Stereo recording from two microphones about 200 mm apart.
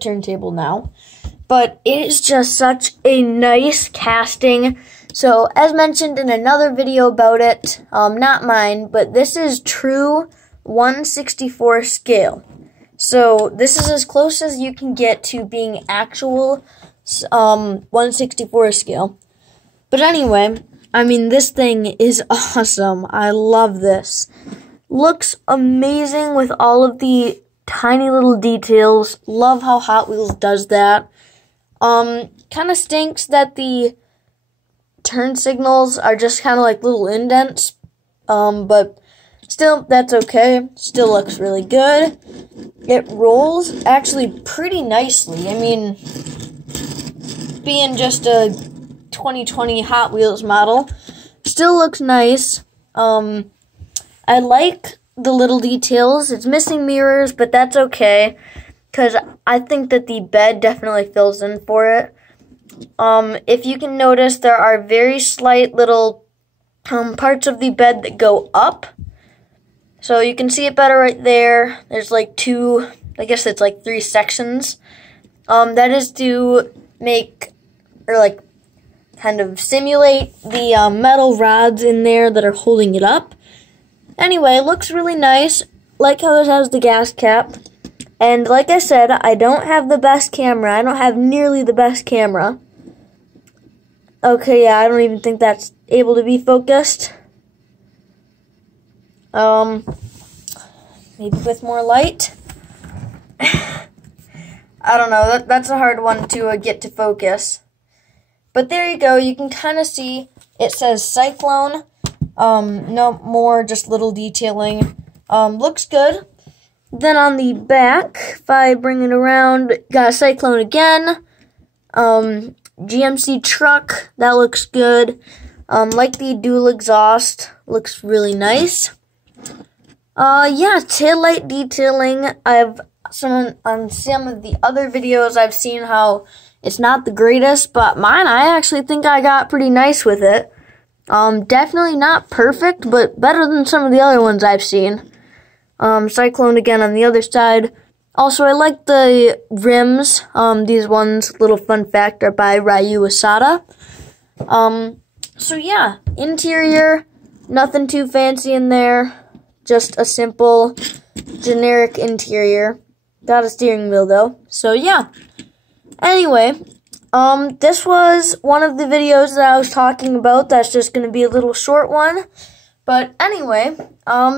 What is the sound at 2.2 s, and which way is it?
A woman's voice, 5° left (ahead or behind).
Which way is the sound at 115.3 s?
5° right (ahead or behind).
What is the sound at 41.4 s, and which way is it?
Speech, centre (ahead or behind).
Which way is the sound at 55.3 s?
5° left (ahead or behind).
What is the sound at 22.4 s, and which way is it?
Speech, 15° right (ahead or behind).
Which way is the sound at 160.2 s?
10° right (ahead or behind).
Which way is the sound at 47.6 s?
25° right (ahead or behind).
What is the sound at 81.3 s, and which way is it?
Speech, 25° right (ahead or behind).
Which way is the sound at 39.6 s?
5° left (ahead or behind).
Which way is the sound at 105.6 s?
5° left (ahead or behind).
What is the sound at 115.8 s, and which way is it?
Speech, 30° right (ahead or behind).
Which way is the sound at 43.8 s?
5° right (ahead or behind).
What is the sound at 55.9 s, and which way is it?
Speech, 10° right (ahead or behind).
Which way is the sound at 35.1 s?
Centre (ahead or behind).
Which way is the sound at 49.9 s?
25° right (ahead or behind).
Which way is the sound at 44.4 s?
10° left (ahead or behind).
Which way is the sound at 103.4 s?
5° left (ahead or behind).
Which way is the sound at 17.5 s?
15° right (ahead or behind).